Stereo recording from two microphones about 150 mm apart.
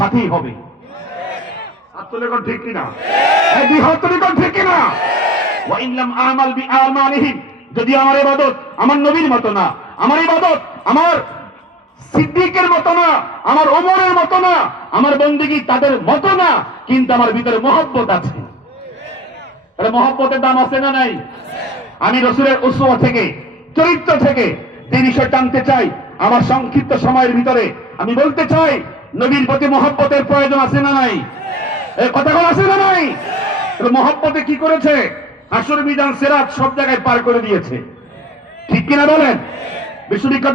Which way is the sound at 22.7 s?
30° left (ahead or behind).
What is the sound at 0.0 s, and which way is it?
A man's voice, 30° left (ahead or behind).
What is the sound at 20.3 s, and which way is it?
Speech, 35° left (ahead or behind).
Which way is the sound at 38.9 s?
30° left (ahead or behind).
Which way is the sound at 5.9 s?
30° left (ahead or behind).